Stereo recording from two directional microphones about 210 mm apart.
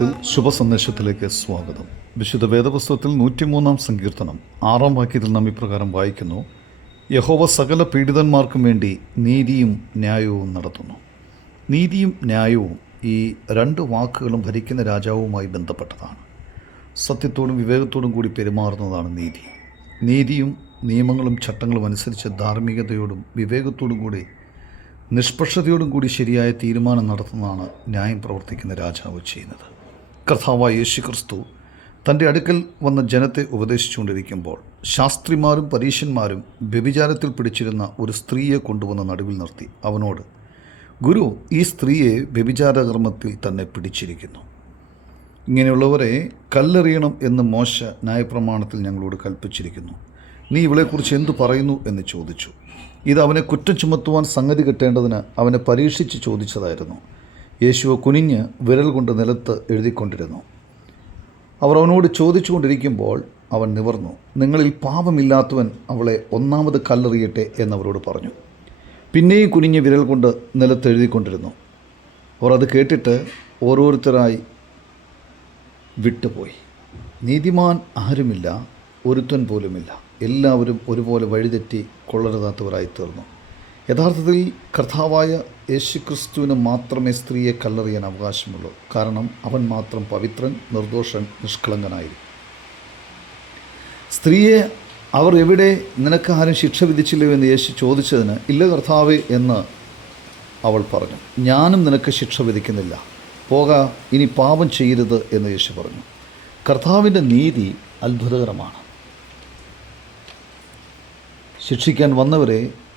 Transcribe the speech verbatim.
ശുഭസന്ദേശത്തിലേക്ക് സ്വാഗതം. വിശുദ്ധ വേദപുസ്തകത്തിൽ നൂറ്റിമൂന്നാം സങ്കീർത്തനം ആറാം വാക്യത്തിൽ നാം ഇപ്രകാരം വായിക്കുന്നു: യഹോവ സകല പീഡിതന്മാർക്കും വേണ്ടി നീതിയും ന്യായവും നടത്തുന്നു. നീതിയും ന്യായവും ഈ രണ്ട് വാക്കുകളും ഭരിക്കുന്ന രാജാവുമായി ബന്ധപ്പെട്ടതാണ്. സത്യത്തോടും വിവേകത്തോടും കൂടി പെരുമാറുന്നതാണ് നീതി. നീതിയും നിയമങ്ങളും ചട്ടങ്ങളും അനുസരിച്ച് ധാർമ്മികതയോടും വിവേകത്തോടും കൂടി നിഷ്പക്ഷതയോടും കൂടി ശരിയായ തീരുമാനം നടത്തുന്നതാണ് ന്യായം പ്രവർത്തിക്കുന്ന രാജാവ് ചെയ്യുന്നത്. കർത്താവായ യേശുക്രിസ്തു തൻ്റെ അടുക്കൽ വന്ന ജനത്തെ ഉപദേശിച്ചുകൊണ്ടിരിക്കുമ്പോൾ ശാസ്ത്രിമാരും പരീശന്മാരും വ്യഭിചാരത്തിൽ പിടിച്ചിരുന്ന ഒരു സ്ത്രീയെ കൊണ്ടുവന്ന നടുവിൽ നിർത്തി അവനോട്, ഗുരു, ഈ സ്ത്രീയെ വ്യഭിചാരകർമ്മത്തിൽ തന്നെ പിടിച്ചിരിക്കുന്നു. ഇങ്ങനെയുള്ളവരെ കല്ലെറിയണം എന്ന് മോശ ന്യായപ്രമാണത്തിൽ ഞങ്ങളോട് കൽപ്പിച്ചിരിക്കുന്നു. നീ ഇവളെക്കുറിച്ച് എന്തു പറയുന്നു എന്ന് ചോദിച്ചു. ഇത് അവനെ കുറ്റം ചുമത്തുവാൻ സംഗതി കിട്ടേണ്ടതിന് അവനെ പരീക്ഷിച്ച് ചോദിച്ചതായിരുന്നു. യേശുവ കുനിഞ്ഞ് വിരൽ കൊണ്ട് നിലത്ത് എഴുതിക്കൊണ്ടിരുന്നു. അവർ അവനോട് ചോദിച്ചുകൊണ്ടിരിക്കുമ്പോൾ അവൻ നിവർന്നു, നിങ്ങളിൽ പാപമില്ലാത്തവൻ അവളെ ഒന്നാമത് കല്ലെറിയട്ടെ എന്നവരോട് പറഞ്ഞു. പിന്നെയും കുനിഞ്ഞ് വിരൽ കൊണ്ട് നിലത്ത് എഴുതിക്കൊണ്ടിരുന്നു. അവർ അത് കേട്ടിട്ട് ഓരോരുത്തരായി വിട്ടുപോയി. നീതിമാൻ ആരുമില്ല, ഒരുത്തൻ പോലുമില്ല. എല്ലാവരും ഒരുപോലെ വഴിതെറ്റി കൊള്ളരുതാത്തവരായി തീർന്നു. യഥാർത്ഥത്തിൽ കർത്താവായ യേശുക്രിസ്തുവിന് മാത്രമേ സ്ത്രീയെ കല്ലെറിയാൻ അവകാശമുള്ളൂ. കാരണം അവൻ മാത്രം പവിത്രൻ, നിർദോഷൻ, നിഷ്കളങ്കനായിരുന്നു. സ്ത്രീയെ അവർ എവിടെ, നിനക്ക് ആരും ശിക്ഷ വിധിച്ചില്ലയോ എന്ന് യേശു ചോദിച്ചതിന്, ഇല്ല കർത്താവേ എന്ന് അവൾ പറഞ്ഞു. ഞാനും നിനക്ക് ശിക്ഷ വിധിക്കുന്നില്ല, പോക, ഇനി പാപം ചെയ്യരുത് എന്ന് യേശു പറഞ്ഞു. കർത്താവിൻ്റെ നീതി അത്ഭുതകരമാണ്. ശിക്ഷിക്കാൻ വന്നവരെ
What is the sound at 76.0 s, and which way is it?
Speech, 35° right (ahead or behind).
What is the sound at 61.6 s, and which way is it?
Speech, 25° right (ahead or behind).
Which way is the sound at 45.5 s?
35° right (ahead or behind).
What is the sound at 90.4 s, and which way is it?
A man's voice, 35° right (ahead or behind).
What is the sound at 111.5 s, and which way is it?
A man's voice, 30° right (ahead or behind).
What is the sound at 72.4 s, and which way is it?
Speech, 35° right (ahead or behind).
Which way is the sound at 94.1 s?
35° right (ahead or behind).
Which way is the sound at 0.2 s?
30° right (ahead or behind).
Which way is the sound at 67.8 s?
35° right (ahead or behind).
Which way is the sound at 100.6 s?
35° right (ahead or behind).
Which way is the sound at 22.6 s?
40° right (ahead or behind).